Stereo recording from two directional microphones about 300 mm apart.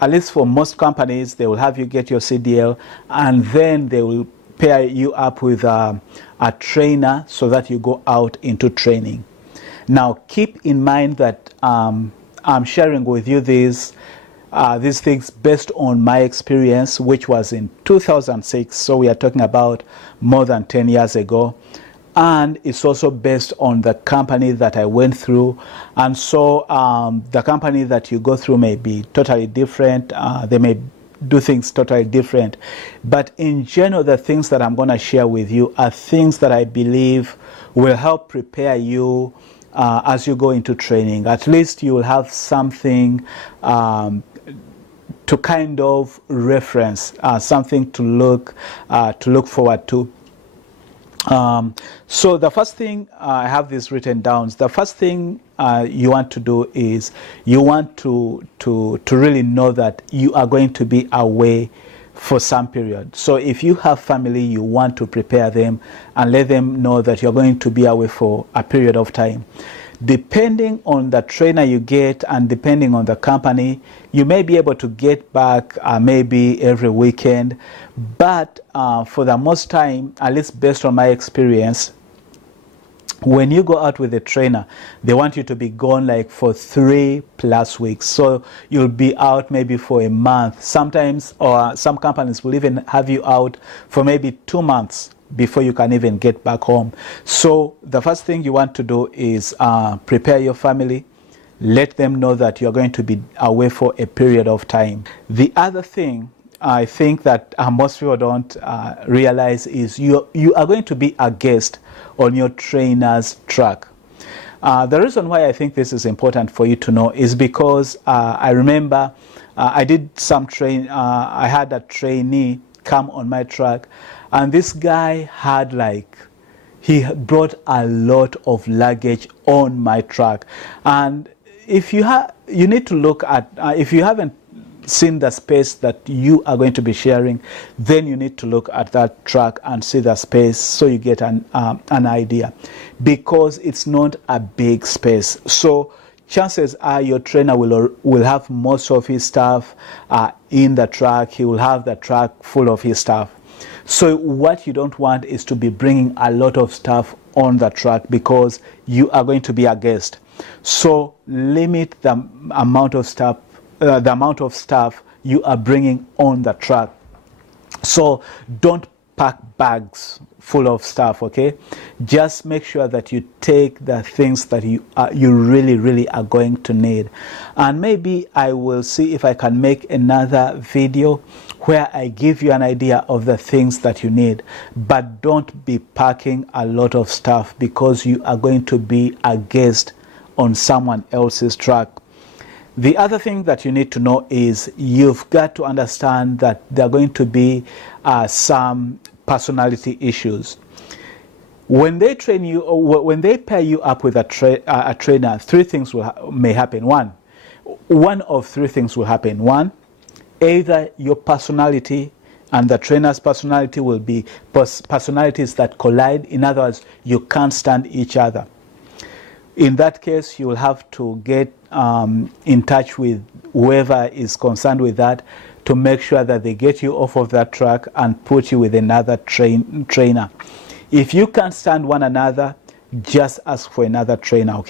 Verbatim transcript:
at least for most companies, they will have you get your C D L, and then they will pair you up with a, a trainer so that you go out into training. Now, keep in mind that um, I'm sharing with you these uh, these things based on my experience, which was in two thousand six. So we are talking about more than ten years ago. And it's also based on the company that I went through. And so um, the company that you go through may be totally different. Uh, they may do things totally different. But in general, the things that I'm going to share with you are things that I believe will help prepare you uh, as you go into training. At least you will have something um, to kind of reference, uh, something to look, uh, to look forward to. Um, so the first thing, uh, I have this written down. The first thing uh, you want to do is you want to, to, to really know that you are going to be away for some period. So if you have family, you want to prepare them and let them know that you're going to be away for a period of time. Depending on the trainer you get and depending on the company, you may be able to get back uh, maybe every weekend. But uh, for the most time, at least based on my experience, when you go out with a trainer, they want you to be gone like for three plus weeks. So you'll be out maybe for a month. Sometimes, or some companies will even have you out for maybe two months before you can even get back home. So the first thing you want to do is uh, prepare your family. Let them know that you're going to be away for a period of time. The other thing I think that uh, most people don't uh, realize is you, you are going to be a guest on your trainer's track. Uh, the reason why I think this is important for you to know is because uh, I remember uh, I did some train, uh, I had a trainee come on my track, and this guy had like, he brought a lot of luggage on my track. And if you have, you need to look at, uh, if you haven't seen the space that you are going to be sharing, then you need to look at that track and see the space so you get an, um, an idea, because it's not a big space. So chances are your trainer will, will have most of his stuff uh, in the track. He will have the track full of his stuff. So what you don't want is to be bringing a lot of stuff on the track, because you are going to be a guest. So limit the amount of stuff, uh, the amount of stuff you are bringing on the track. So don't pack bags full of stuff, okay? Just make sure that you take the things that you are, you really, really are going to need. And maybe I will see if I can make another video where I give you an idea of the things that you need. But don't be packing a lot of stuff, because you are going to be a guest on someone else's track. The other thing that you need to know is you've got to understand that there are going to be uh, some personality issues. When they train you, or when they pair you up with a, tra uh, a trainer, three things will ha may happen. One, one of three things will happen. One, either your personality and the trainer's personality will be personalities that collide. In other words, you can't stand each other. In that case, you will have to get um, in touch with whoever is concerned with that to make sure that they get you off of that track and put you with another train trainer. If you can't stand one another, just ask for another trainer, okay?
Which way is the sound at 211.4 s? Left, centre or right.
Centre.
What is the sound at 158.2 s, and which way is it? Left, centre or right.
Speech, left.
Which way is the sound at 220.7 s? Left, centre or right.
Centre.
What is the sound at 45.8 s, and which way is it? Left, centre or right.
Speech, left.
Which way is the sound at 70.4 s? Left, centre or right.
Centre.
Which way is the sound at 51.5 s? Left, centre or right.
Centre.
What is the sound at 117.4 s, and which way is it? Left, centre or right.
Speech, centre.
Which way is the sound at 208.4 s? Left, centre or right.
Centre.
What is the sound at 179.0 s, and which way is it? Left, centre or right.
Speech, centre.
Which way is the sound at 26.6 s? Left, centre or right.
Centre.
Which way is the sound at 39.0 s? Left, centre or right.
Left.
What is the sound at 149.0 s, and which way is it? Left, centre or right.
Speech, centre.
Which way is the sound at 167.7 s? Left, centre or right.
Centre.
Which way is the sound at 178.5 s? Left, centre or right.
Centre.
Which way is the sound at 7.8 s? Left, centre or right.
Left.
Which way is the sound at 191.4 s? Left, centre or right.
Centre.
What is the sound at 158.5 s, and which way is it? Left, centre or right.
Speech, centre.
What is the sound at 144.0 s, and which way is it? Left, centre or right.
Speech, centre.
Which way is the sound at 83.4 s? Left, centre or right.
Centre.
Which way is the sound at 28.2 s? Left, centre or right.
Centre.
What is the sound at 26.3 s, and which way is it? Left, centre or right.
Speech, left.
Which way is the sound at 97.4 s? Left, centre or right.
Left.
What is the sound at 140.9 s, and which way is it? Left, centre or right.
Speech, centre.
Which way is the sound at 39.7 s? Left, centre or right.
Centre.